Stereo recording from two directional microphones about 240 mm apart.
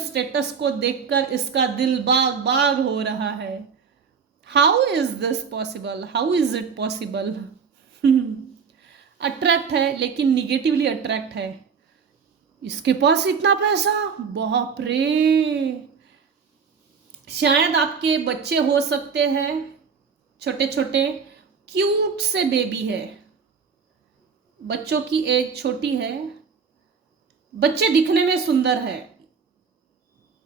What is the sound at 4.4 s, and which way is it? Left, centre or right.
A woman's voice, right.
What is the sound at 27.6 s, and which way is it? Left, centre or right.
A woman's voice, right.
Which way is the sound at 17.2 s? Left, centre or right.
Right.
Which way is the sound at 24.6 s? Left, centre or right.
Right.